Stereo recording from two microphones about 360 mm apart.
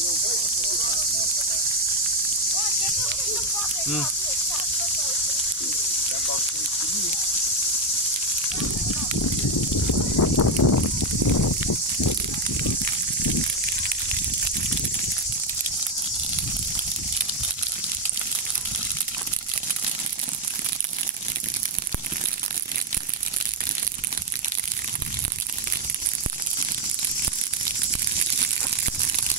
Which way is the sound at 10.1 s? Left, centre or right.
Left.